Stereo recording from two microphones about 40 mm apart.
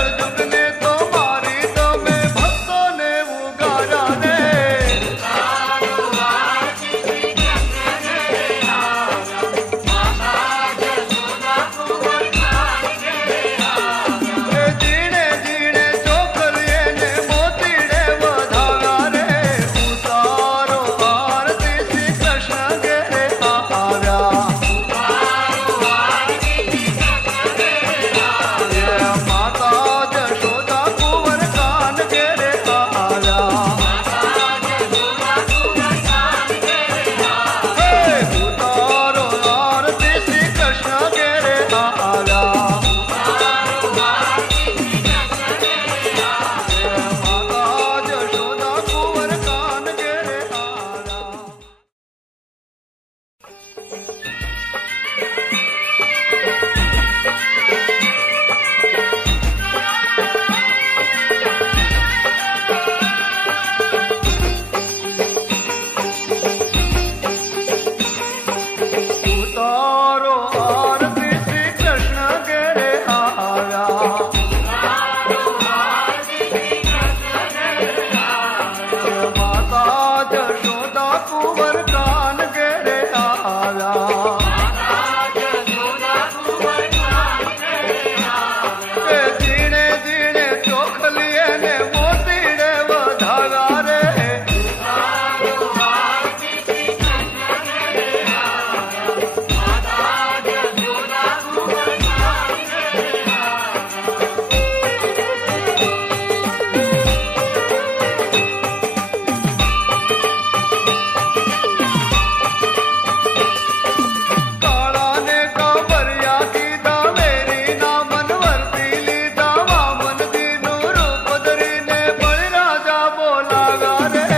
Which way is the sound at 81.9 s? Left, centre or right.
Left.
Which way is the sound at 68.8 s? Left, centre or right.
Left.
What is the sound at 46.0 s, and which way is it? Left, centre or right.
Music, centre.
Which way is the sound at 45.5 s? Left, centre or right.
Left.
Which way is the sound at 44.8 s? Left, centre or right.
Left.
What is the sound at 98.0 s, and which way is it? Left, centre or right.
Music, left.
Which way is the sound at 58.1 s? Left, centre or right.
Left.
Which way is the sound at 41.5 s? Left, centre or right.
Centre.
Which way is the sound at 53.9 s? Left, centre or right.
Left.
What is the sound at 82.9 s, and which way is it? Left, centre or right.
Music, left.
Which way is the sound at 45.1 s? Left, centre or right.
Centre.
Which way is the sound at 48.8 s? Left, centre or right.
Centre.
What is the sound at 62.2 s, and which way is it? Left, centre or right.
Music, left.